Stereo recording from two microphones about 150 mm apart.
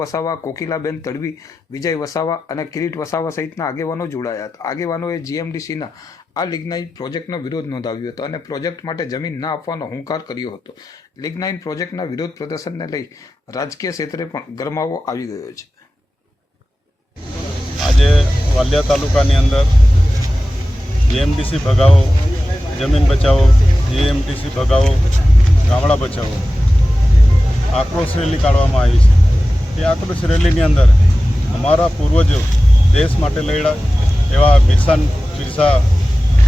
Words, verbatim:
વસાવા, કોકિલાબેન તડવી, વિજય વસાવા અને કિરીટ વસાવા સહિતના આગેવાનો જોડાયા હતા. આગેવાનોએ જીએમડીસીના આ લિગ્નાઇટ પ્રોજેક્ટનો વિરોધ નોંધાવ્યો હતો અને પ્રોજેક્ટ માટે જમીન ન આપવાનો હુંકાર કર્યો હતો. લિગ્નાઇટ પ્રોજેક્ટના વિરોધ પ્રદર્શનને લઈ રાજકીય ક્ષેત્રે પણ ગરમાવો આવી ગયો છે. આજે વાલિયા તાલુકાની અંદર જીએમડીસી ભગાવો, જમીન બચાવો, જીએમડીસી ભગાવો, ગામડા બચાવો આક્રોશ રેલી કાઢવામાં આવી છે. એ આક્રોશ રેલીની અંદર અમારા પૂર્વજો દેશ માટે લડ્યા એવા બિરસા બિરસા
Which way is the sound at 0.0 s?
20° left (ahead or behind).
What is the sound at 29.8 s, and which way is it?
Speech, 5° left (ahead or behind).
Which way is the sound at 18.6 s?
Centre (ahead or behind).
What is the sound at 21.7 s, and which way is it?
Speech, centre (ahead or behind).